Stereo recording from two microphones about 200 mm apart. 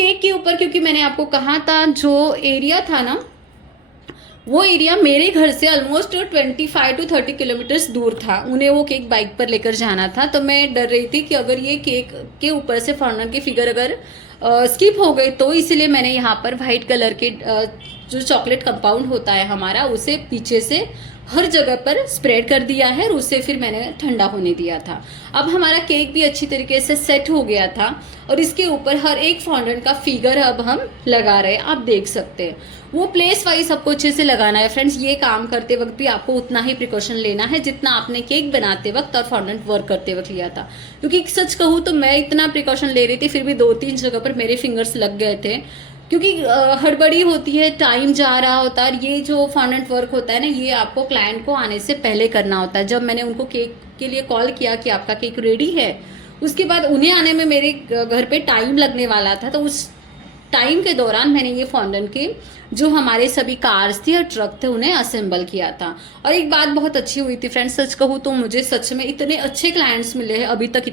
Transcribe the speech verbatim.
एक के ऊपर, क्योंकि मैंने आपको कहा था जो एरिया था ना वो एरिया मेरे घर से ऑलमोस्ट पच्चीस टू तीस किलोमीटर्स दूर था, उन्हें वो केक बाइक पर लेकर जाना था। तो मैं डर रही थी कि अगर ये केक के ऊपर से फॉर्नर की फिगर अगर स्किप हो गई तो इसलिए मैंने यहाँ पर वाइट कलर के आ, जो चॉकलेट कंपाउंड होता है हमारा उसे पीछे से हर जगह पर स्प्रेड कर दिया है और उसे फिर मैंने ठंडा होने दिया था। अब हमारा केक भी अच्छी तरीके से सेट हो गया था और इसके ऊपर हर एक फॉन्डेंट का फिगर अब हम लगा रहे हैं, आप देख सकते हैं। वो प्लेस वाइज सबको अच्छे से लगाना है फ्रेंड्स। ये काम करते वक्त भी आपको उतना ही प्रिकॉशन लेना है जितना आपने केक बनाते वक्त और फॉन्डेंट वर्क करते वक्त लिया था, क्योंकि सच कहूँ तो मैं इतना प्रिकॉशन ले रही थी फिर भी दो तीन जगह पर मेरे फिंगर्स लग गए थे, क्योंकि हड़बड़ी होती है, टाइम जा रहा होता है। और ये जो फॉन्डेंट वर्क होता है ना ये आपको क्लाइंट को आने से पहले करना होता है। जब मैंने उनको केक के लिए कॉल किया कि आपका केक रेडी है, उसके बाद उन्हें आने में मेरे घर पे टाइम लगने वाला था, तो उस टाइम के दौरान मैंने ये फॉन्डेंट के जो हमारे सभी कार्स थे और ट्रक थे उन्हें असेंबल किया था। और एक बात बहुत अच्छी हुई थी फ्रेंड्स, सच कहूँ तो मुझे सच में इतने अच्छे क्लाइंट्स मिले हैं अभी तक।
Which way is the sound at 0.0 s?
25° right (ahead or behind).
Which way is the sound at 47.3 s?
20° right (ahead or behind).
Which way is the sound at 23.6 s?
20° right (ahead or behind).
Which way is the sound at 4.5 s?
15° right (ahead or behind).